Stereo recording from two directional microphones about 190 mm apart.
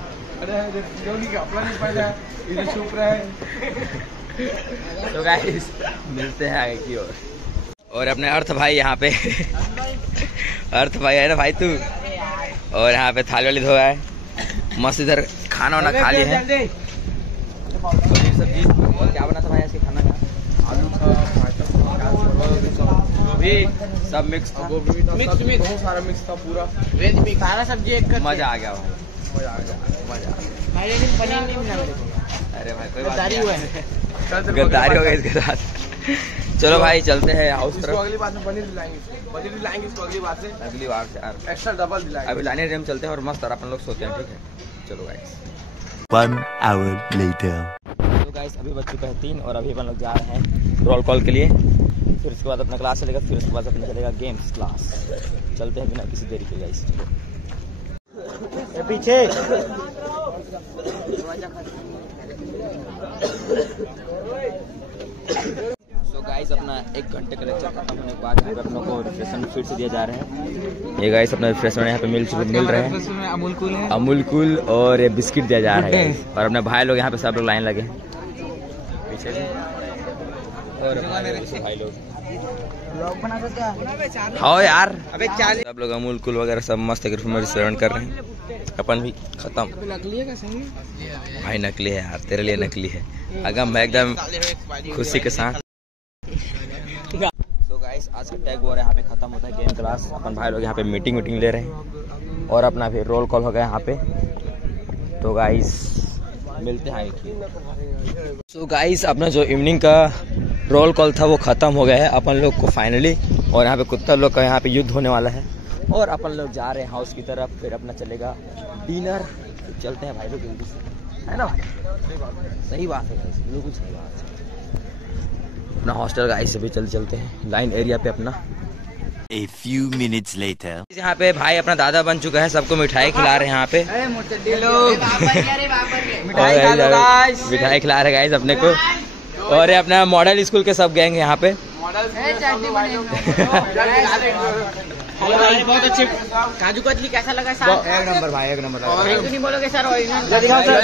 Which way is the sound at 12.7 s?
Centre (ahead or behind).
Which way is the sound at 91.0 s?
20° right (ahead or behind).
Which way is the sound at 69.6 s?
10° right (ahead or behind).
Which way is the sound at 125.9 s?
5° right (ahead or behind).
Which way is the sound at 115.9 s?
15° right (ahead or behind).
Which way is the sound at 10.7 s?
5° right (ahead or behind).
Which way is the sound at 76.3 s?
5° right (ahead or behind).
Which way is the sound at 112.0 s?
25° left (ahead or behind).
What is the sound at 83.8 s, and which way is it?
Speech, 35° right (ahead or behind).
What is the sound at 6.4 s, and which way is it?
Speech, 10° right (ahead or behind).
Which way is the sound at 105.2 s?
10° left (ahead or behind).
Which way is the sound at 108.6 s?
Centre (ahead or behind).